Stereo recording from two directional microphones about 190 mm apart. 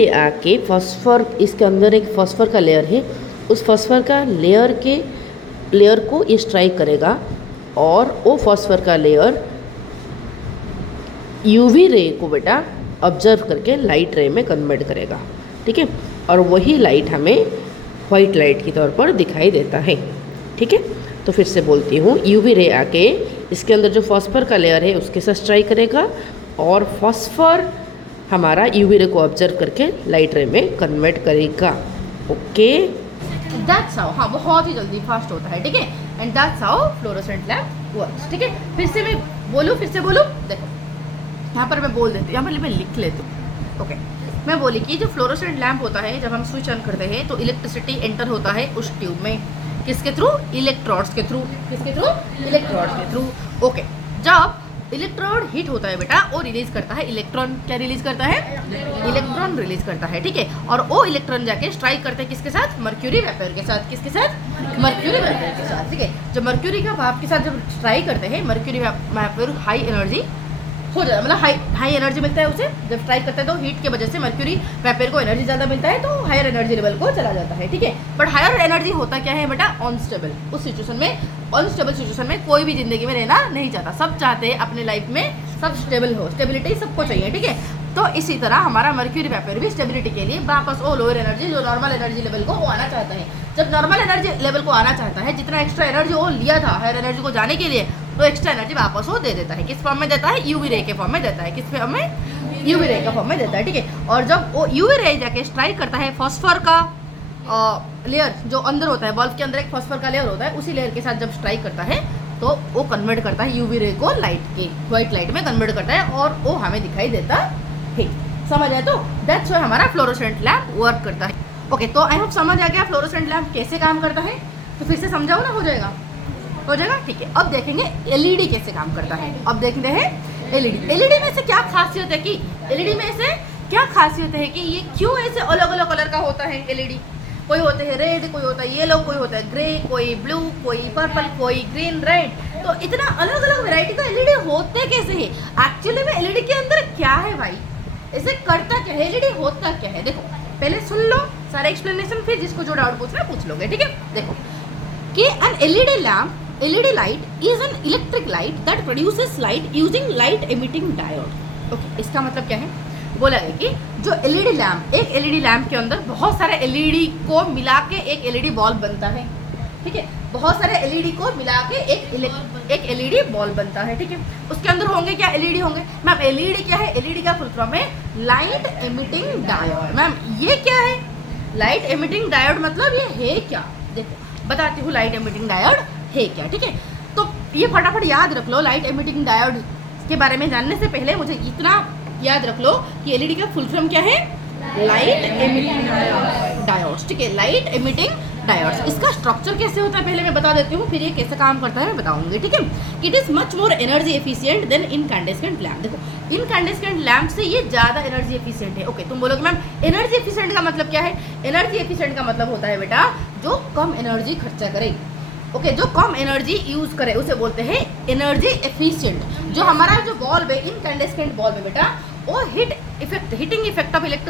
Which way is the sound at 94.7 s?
25° right (ahead or behind).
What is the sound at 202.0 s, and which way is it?
A woman's voice, 20° right (ahead or behind).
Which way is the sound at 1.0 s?
20° left (ahead or behind).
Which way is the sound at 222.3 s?
20° right (ahead or behind).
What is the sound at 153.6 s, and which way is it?
A woman's voice, centre (ahead or behind).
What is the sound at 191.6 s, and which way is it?
A woman's voice, 30° right (ahead or behind).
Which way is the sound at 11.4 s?
30° left (ahead or behind).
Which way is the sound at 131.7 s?
5° right (ahead or behind).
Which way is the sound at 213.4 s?
15° right (ahead or behind).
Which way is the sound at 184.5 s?
10° right (ahead or behind).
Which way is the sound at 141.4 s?
Centre (ahead or behind).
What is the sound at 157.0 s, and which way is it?
A woman's voice, 25° right (ahead or behind).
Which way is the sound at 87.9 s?
15° right (ahead or behind).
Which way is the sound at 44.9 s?
5° right (ahead or behind).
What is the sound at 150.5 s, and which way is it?
Speech, 15° right (ahead or behind).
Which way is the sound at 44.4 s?
15° right (ahead or behind).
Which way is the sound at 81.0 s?
25° right (ahead or behind).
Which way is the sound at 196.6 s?
30° right (ahead or behind).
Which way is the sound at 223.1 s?
5° right (ahead or behind).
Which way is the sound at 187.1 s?
10° right (ahead or behind).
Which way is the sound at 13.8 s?
35° left (ahead or behind).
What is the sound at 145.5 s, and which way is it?
A woman's voice, 15° right (ahead or behind).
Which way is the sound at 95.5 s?
10° right (ahead or behind).